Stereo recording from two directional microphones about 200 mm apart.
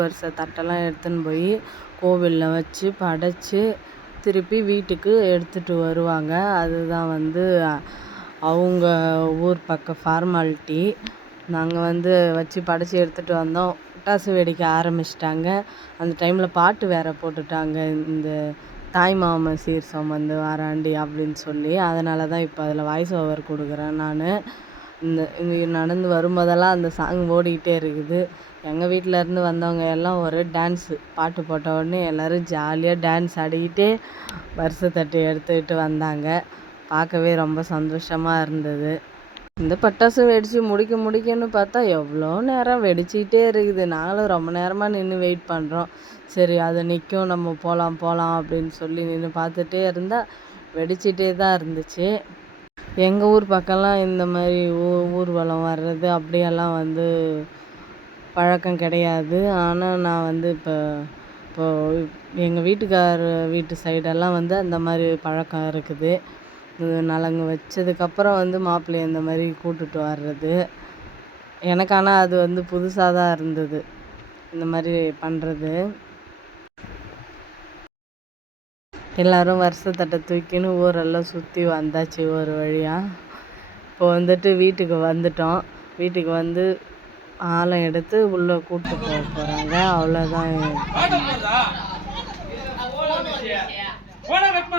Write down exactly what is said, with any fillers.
வருஷ தட்டெல்லாம் எடுத்துன்னு போய் கோவிலில் வச்சு படைச்சி திருப்பி வீட்டுக்கு எடுத்துகிட்டு வருவாங்க. அதுதான் வந்து அவங்க ஊர் பக்கம் ஃபார்மாலிட்டி. நாங்கள் வந்து வச்சு படைச்சி எடுத்துகிட்டு வந்தோம். பட்டாசு வெடிக்க ஆரம்பிச்சிட்டாங்க. அந்த டைமில் பாட்டு வேறு போட்டுட்டாங்க, இந்த தாய் மாம சீர் சுமந்து வாராண்டி அப்படின்னு சொல்லி. அதனால தான் இப்போ அதில் வாய்ஸ் ஓவர் கொடுக்குறேன் நான். இந்த இங்கே நடந்து வரும்போதெல்லாம் அந்த சாங் ஓடிக்கிட்டே இருக்குது. எங்கள் வீட்டிலேருந்து வந்தவங்க எல்லாம் ஒரு டான்ஸு, பாட்டு போட்ட உடனே எல்லோரும் ஜாலியாக டான்ஸ் ஆடிக்கிட்டே வருஷத்தட்டு எடுத்துக்கிட்டு வந்தாங்க. பார்க்கவே ரொம்ப சந்தோஷமாக இருந்தது. இந்த பட்டாசு வெடித்து முடிக்க முடிக்கன்னு பார்த்தா எவ்வளோ நேரம் வெடிச்சிக்கிட்டே இருக்குது. நாங்களும் ரொம்ப நேரமாக நின்று வெயிட் பண்ணுறோம். சரி அது நிற்கும், நம்ம போகலாம் போகலாம் அப்படின்னு சொல்லி நின்று பார்த்துட்டே இருந்தால் வெடிச்சிட்டே தான் இருந்துச்சு. எங்கள் ஊர் பக்கம்லாம் இந்த மாதிரி ஊ ஊர்வலம் வர்றது அப்படியெல்லாம் வந்து பழக்கம் கிடையாது. ஆனால் நான் வந்து இப்போ இப்போது எங்கள் வீட்டுக்கார் வீட்டு சைடெல்லாம் வந்து அந்த மாதிரி பழக்கம் இருக்குது. நலங்கு வச்சதுக்கப்புறம் வந்து மாப்பிள்ளையை இந்த மாதிரி கூப்பிட்டுட்டு வர்றது எனக்கு ஆனால் அது வந்து புதுசாக தான் இருந்தது, இந்த மாதிரி பண்ணுறது. எல்லோரும் வருஷத்தட்டை தூக்கின்னு ஊரெல்லாம் சுற்றி வந்தாச்சு ஒரு வழியாக. இப்போ வந்துட்டு வீட்டுக்கு வந்துட்டோம். வீட்டுக்கு வந்து ஆழம் எடுத்து உள்ளே கூப்பிட்டு போக போகிறாங்க. அவ்வளோதான்.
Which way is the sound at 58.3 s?
15° right (ahead or behind).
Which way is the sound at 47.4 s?
20° right (ahead or behind).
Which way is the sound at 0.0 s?
20° right (ahead or behind).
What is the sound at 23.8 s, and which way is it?
Speech, 20° right (ahead or behind).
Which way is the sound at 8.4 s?
30° right (ahead or behind).